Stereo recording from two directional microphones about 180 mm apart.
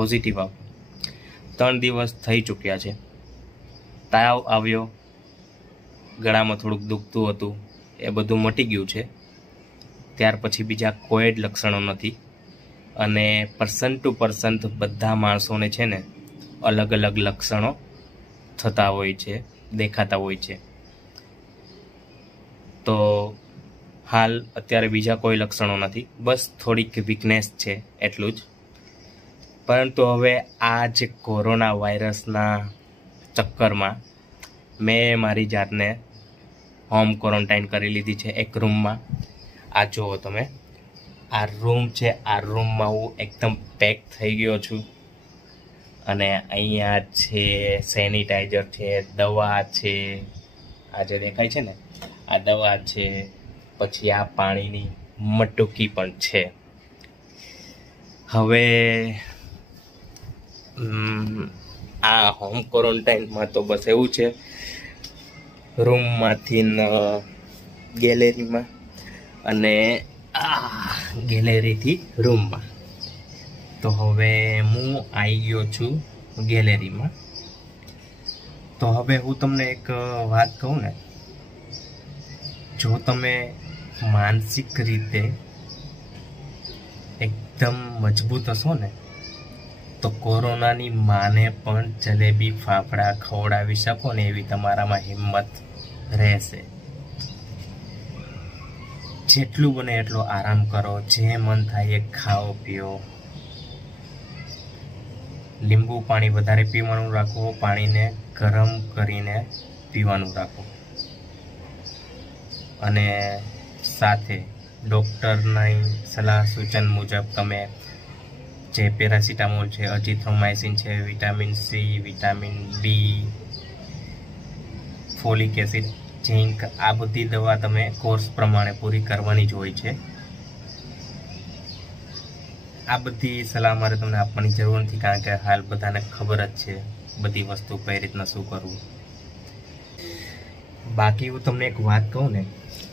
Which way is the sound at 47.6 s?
10° left (ahead or behind).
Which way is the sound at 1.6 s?
5° right (ahead or behind).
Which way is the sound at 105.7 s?
10° right (ahead or behind).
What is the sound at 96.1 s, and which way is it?
Speech, 10° right (ahead or behind).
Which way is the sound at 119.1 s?
10° right (ahead or behind).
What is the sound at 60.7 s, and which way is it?
Speech, 10° right (ahead or behind).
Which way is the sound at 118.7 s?
10° right (ahead or behind).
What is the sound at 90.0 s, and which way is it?
Speech, 10° right (ahead or behind).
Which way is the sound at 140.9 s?
5° right (ahead or behind).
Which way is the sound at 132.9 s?
5° right (ahead or behind).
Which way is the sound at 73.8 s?
10° right (ahead or behind).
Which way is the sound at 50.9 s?
20° left (ahead or behind).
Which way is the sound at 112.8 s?
10° right (ahead or behind).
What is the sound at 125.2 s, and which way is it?
Speech, 5° right (ahead or behind).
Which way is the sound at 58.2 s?
Centre (ahead or behind).